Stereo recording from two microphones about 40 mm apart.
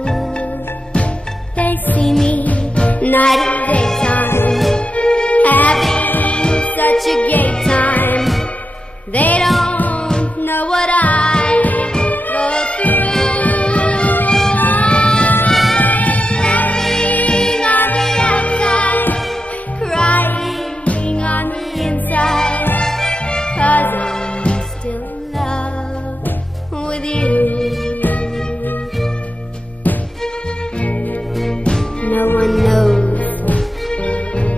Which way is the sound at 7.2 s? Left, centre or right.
Left.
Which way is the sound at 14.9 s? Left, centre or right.
Left.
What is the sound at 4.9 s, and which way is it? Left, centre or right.
Music, left.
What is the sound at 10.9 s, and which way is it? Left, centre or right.
Music, left.